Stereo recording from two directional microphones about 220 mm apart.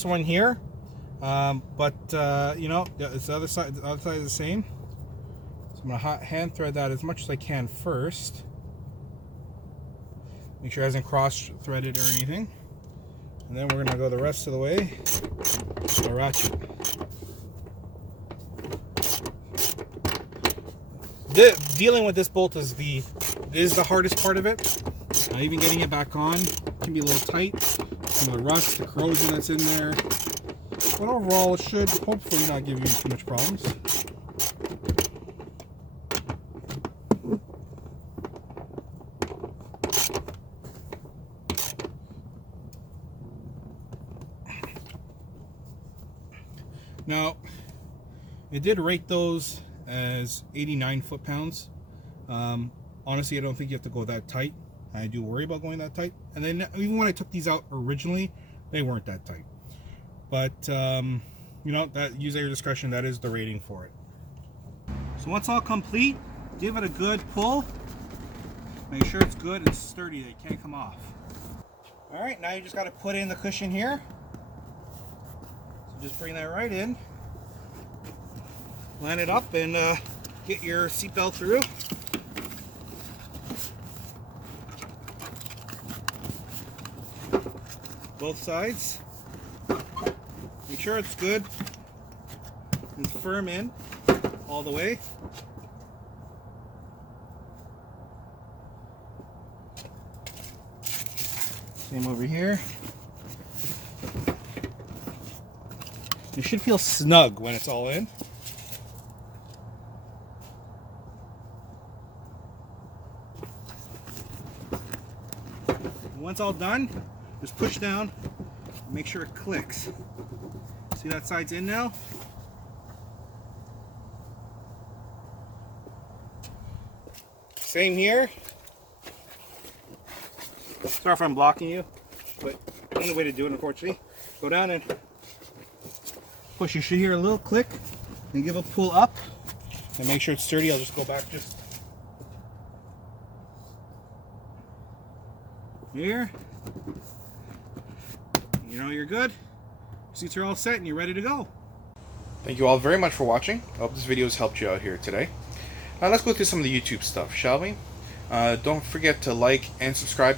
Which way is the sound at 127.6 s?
40° left (ahead or behind).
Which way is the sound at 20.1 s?
15° right (ahead or behind).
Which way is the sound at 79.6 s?
35° right (ahead or behind).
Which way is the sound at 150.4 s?
Centre (ahead or behind).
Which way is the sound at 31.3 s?
25° right (ahead or behind).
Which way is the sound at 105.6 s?
40° right (ahead or behind).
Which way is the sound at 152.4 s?
5° right (ahead or behind).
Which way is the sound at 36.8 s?
15° right (ahead or behind).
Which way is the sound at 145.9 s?
5° right (ahead or behind).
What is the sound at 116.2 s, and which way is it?
Speech, 5° right (ahead or behind).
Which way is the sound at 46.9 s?
30° right (ahead or behind).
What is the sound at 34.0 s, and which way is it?
Mechanisms, 15° right (ahead or behind).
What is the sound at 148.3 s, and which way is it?
Chop, 5° right (ahead or behind).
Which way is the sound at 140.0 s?
30° left (ahead or behind).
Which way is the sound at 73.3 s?
Centre (ahead or behind).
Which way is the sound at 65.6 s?
10° right (ahead or behind).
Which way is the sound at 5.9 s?
30° right (ahead or behind).